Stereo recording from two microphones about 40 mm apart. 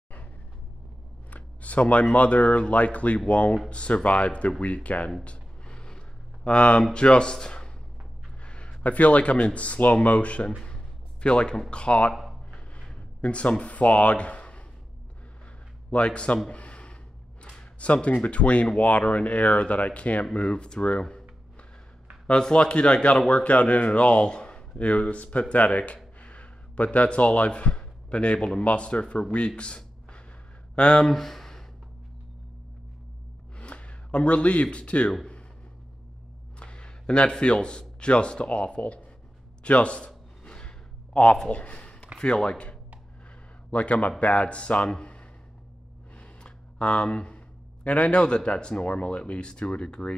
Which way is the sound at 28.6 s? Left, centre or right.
Left.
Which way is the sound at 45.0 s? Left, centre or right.
Left.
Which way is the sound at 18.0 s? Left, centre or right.
Left.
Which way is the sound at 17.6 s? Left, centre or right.
Left.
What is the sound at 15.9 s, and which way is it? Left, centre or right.
A man's voice, left.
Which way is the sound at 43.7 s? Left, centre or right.
Left.